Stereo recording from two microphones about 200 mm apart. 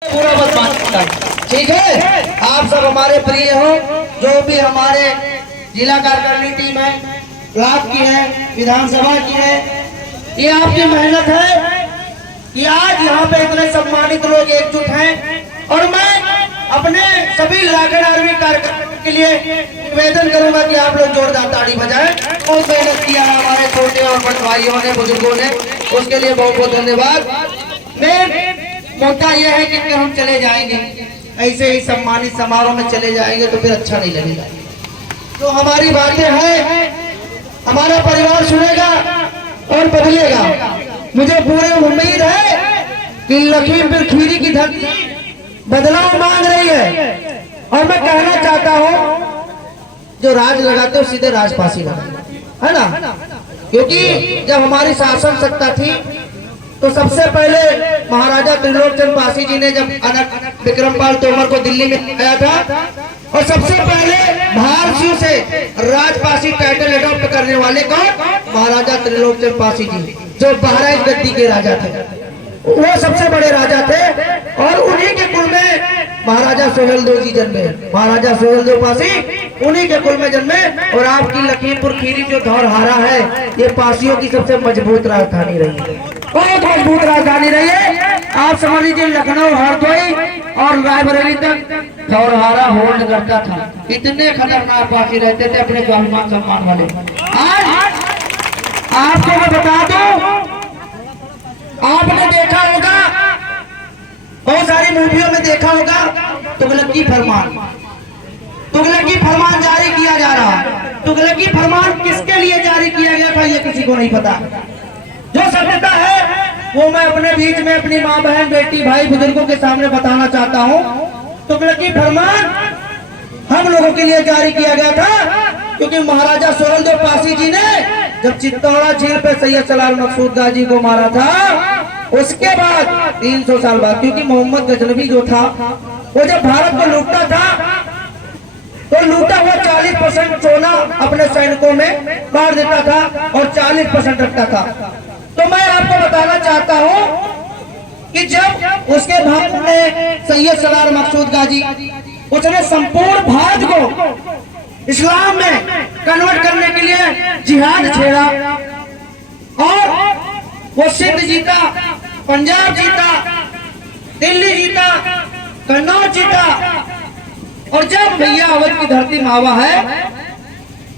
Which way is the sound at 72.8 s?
10° left (ahead or behind).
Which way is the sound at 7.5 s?
35° left (ahead or behind).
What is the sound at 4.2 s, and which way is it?
A man's voice, 15° left (ahead or behind).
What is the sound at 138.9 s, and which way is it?
A man's voice, 10° left (ahead or behind).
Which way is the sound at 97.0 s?
55° right (ahead or behind).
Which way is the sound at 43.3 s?
20° left (ahead or behind).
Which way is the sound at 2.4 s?
20° right (ahead or behind).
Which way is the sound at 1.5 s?
20° right (ahead or behind).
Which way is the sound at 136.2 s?
10° left (ahead or behind).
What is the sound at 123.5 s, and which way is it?
A man's voice, 10° left (ahead or behind).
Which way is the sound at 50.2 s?
15° left (ahead or behind).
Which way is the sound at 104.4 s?
5° left (ahead or behind).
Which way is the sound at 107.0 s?
25° left (ahead or behind).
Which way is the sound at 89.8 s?
65° right (ahead or behind).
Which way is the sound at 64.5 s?
5° right (ahead or behind).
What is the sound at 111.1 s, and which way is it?
A man's voice, 20° left (ahead or behind).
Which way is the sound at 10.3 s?
25° left (ahead or behind).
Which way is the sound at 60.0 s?
Centre (ahead or behind).